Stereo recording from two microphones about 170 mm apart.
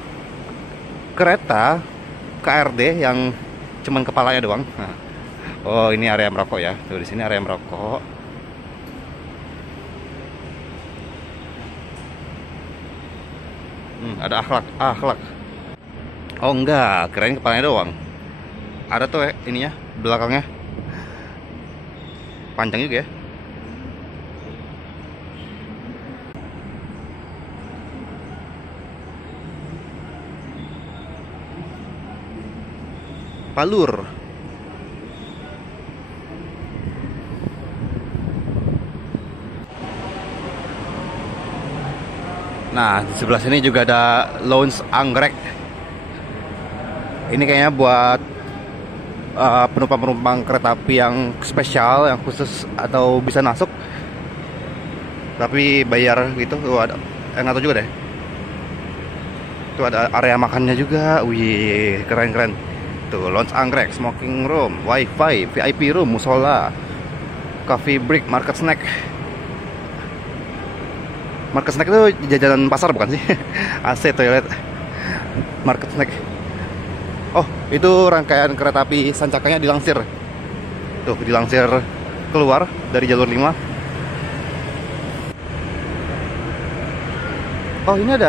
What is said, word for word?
kereta K R D yang cuman kepalanya doang. Nah, oh ini area merokok ya. Tuh di sini area merokok. Hmm, ada akhlak, akhlak. Oh enggak, kirain kepalanya doang. Ada tuh eh, ininya, belakangnya. Panjang juga ya. Palur. Nah, di sebelah sini juga ada lounge anggrek. Ini kayaknya buat penumpang-penumpang uh, kereta api yang spesial, yang khusus atau bisa masuk tapi bayar gitu. Tuh ada, eh, nggak tahu juga deh. Tuh ada area makannya juga. Wih, keren-keren. Tuh lounge anggrek, smoking room, wifi, V I P room, musola, coffee break, market snack. Market snack itu jajanan pasar bukan sih? A C, toilet, market snack. Oh, itu rangkaian kereta api Sancakanya dilansir. Tuh, dilansir keluar dari jalur lima. Oh, ini ada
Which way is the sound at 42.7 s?
20° right (ahead or behind).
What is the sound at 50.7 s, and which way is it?
Speech, 30° right (ahead or behind).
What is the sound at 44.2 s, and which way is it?
Speech, 25° right (ahead or behind).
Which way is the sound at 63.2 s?
20° right (ahead or behind).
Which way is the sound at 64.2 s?
25° right (ahead or behind).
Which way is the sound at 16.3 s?
15° right (ahead or behind).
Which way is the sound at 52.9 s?
35° right (ahead or behind).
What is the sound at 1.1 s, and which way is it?
A man's voice, 15° right (ahead or behind).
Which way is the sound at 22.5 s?
15° right (ahead or behind).